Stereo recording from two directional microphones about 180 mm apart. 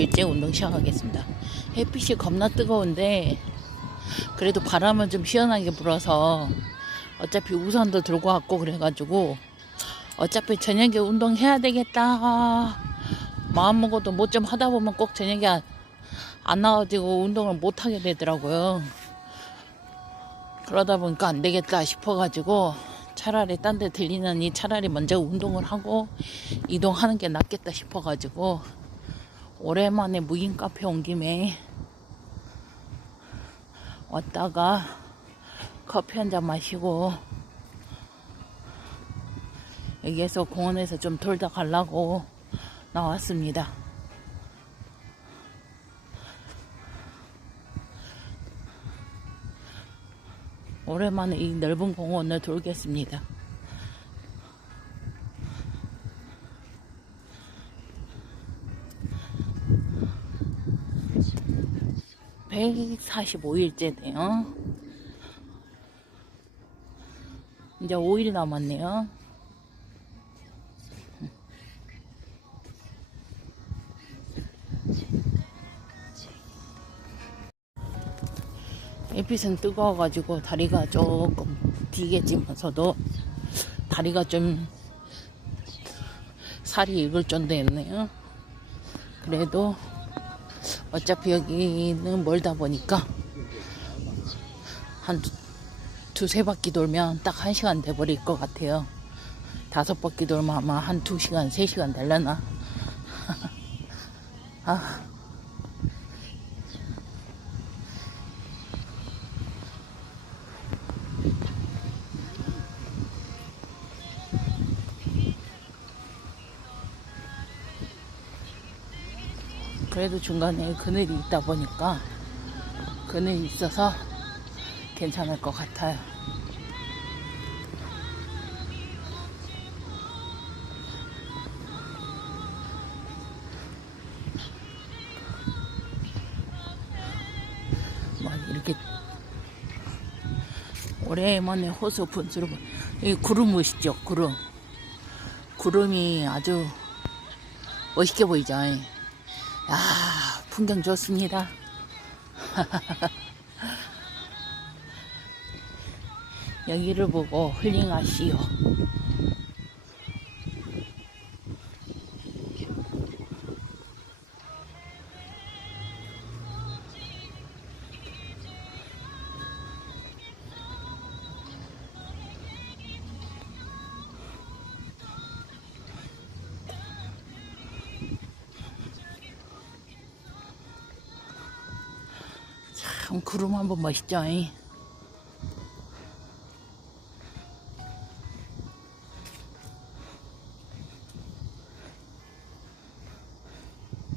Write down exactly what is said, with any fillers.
일제 운동 시작하겠습니다. 햇빛이 겁나 뜨거운데 그래도 바람은 좀 시원하게 불어서 어차피 우산도 들고 왔고 그래가지고 어차피 저녁에 운동해야 되겠다 마음먹어도 뭐 좀 하다 보면 꼭 저녁에 안 나가지고 운동을 못 하게 되더라고요. 그러다 보니까 안 되겠다 싶어가지고 차라리 딴 데 들리느니 차라리 먼저 운동을 하고 이동하는 게 낫겠다 싶어가지고 오랜만에 무인 카페 온 김에 왔다가 커피 한잔 마시고 여기에서 공원에서 좀 돌다 가려고 나왔습니다. 오랜만에 이 넓은 공원을 돌겠습니다. 백사십오 일째네요. 이제 오 일 남았네요. 햇빛은 뜨거워가지고 다리가 조금 디겠지만서도 다리가 좀 살이 익을 정도였네요. 그래도 어차피 여기는 멀다 보니까 한 두세 바퀴 돌면 딱 한 시간 돼버릴 것 같아요. 다섯 바퀴 돌면 아마 한 두 시간, 세 시간 되려나? 아. 그래도 중간에 그늘이 있다 보니까 그늘이 있어서 괜찮을 것 같아요. 막 이렇게 오랜만에 호수 분수로 이 구름 멋있죠? 구름 구름이 아주 멋있게 보이죠? 야, 풍경 좋습니다. 여기를 보고 힐링하시오. 참 구름 한번 멋있죠?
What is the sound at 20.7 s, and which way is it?
Speech, 5° right (ahead or behind).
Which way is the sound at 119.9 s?
10° right (ahead or behind).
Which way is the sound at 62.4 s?
10° right (ahead or behind).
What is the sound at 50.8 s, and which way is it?
Speech, 10° right (ahead or behind).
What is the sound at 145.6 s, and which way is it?
Speech, 15° right (ahead or behind).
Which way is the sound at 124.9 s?
10° right (ahead or behind).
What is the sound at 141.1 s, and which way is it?
Speech, 10° right (ahead or behind).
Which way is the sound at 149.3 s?
20° right (ahead or behind).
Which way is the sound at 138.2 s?
10° right (ahead or behind).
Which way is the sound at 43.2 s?
10° right (ahead or behind).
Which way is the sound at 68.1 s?
10° right (ahead or behind).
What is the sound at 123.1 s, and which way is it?
Speech, 10° right (ahead or behind).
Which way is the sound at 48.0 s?
10° right (ahead or behind).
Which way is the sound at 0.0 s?
Centre (ahead or behind).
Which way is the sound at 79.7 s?
10° right (ahead or behind).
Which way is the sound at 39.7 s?
15° right (ahead or behind).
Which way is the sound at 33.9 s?
10° right (ahead or behind).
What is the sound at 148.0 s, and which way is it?
Speech, 20° right (ahead or behind).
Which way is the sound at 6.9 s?
5° right (ahead or behind).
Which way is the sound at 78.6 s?
15° right (ahead or behind).